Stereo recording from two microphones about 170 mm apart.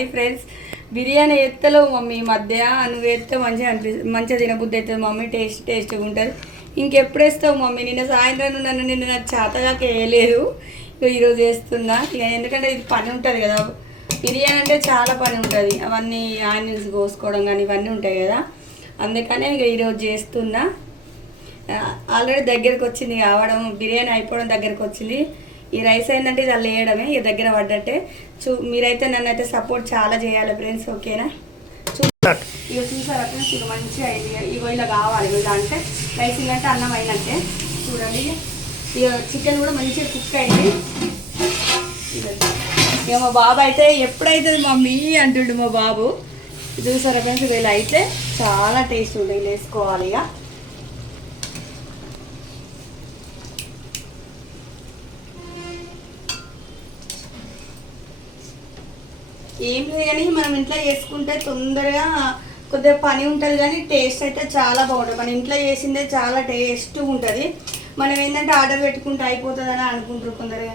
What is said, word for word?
Friends biryani ఎత్తలో mummy మధ్య నువ్వు ఎత్తే మంచిగా అనిపిస్తుంది, మంచిగా తినబుద్ధి అవుతుంది మమ్మీ, టేస్ట్ టేస్ట్గా ఉంటుంది. ఇంకెప్పుడు వేస్తావు మమ్మీ? నిన్న సాయంత్రం నన్ను నిన్న నాకు చేతగాక వేయలేదు, ఈరోజు వేస్తున్నా. ఇక ఎందుకంటే ఇది పని ఉంటుంది కదా, బిర్యానీ అంటే చాలా పని ఉంటుంది, అవన్నీ ఆనియన్స్ కోసుకోవడం కానీ ఇవన్నీ ఉంటాయి కదా, అందుకనే ఇక ఈరోజు చేస్తున్నా. ఆల్రెడీ దగ్గరకు వచ్చింది కావడం, బిర్యానీ అయిపోవడం దగ్గరకు వచ్చింది. ఈ రైస్ ఏంటంటే ఇది అలా వేయడమే, ఇక దగ్గర పడ్డట్టే. చూ మీరైతే నన్ను అయితే సపోర్ట్ చాలా చేయాలి ఫ్రెండ్స్, ఓకేనా? చూ ఇక చూసారా ఫ్రెండ్స్, ఇక మంచిగా అయింది. ఇగో ఇలా కావాలి, ఇలా అంటే రైసింగ్ అంటే అన్నం అయినట్టే. చూడండి ఇక చికెన్ కూడా మంచిగా కుక్ అయింది. ఇక మా బాబు అయితే ఎప్పుడైతుంది మమ్మీ అంటుండు మా బాబు. చూసారా ఫ్రెండ్స్, ఇక ఇలా అయితే చాలా టేస్ట్ ఉంటుంది. ఇలా వేసుకోవాలి ఇక. ఏం లేదు కానీ మనం ఇంట్లో చేసుకుంటే తొందరగా కొద్దిగా పని ఉంటుంది కానీ టేస్ట్ అయితే చాలా బాగుంటుంది. మన ఇంట్లో చేసిందే చాలా టేస్ట్గా ఉంటుంది. మనం ఏంటంటే ఆర్డర్ పెట్టుకుంటే అయిపోతుందని అనుకుంటారు కొందరు.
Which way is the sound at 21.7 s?
55° right (ahead or behind).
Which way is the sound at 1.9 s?
50° right (ahead or behind).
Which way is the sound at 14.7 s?
30° right (ahead or behind).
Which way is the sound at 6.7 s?
50° right (ahead or behind).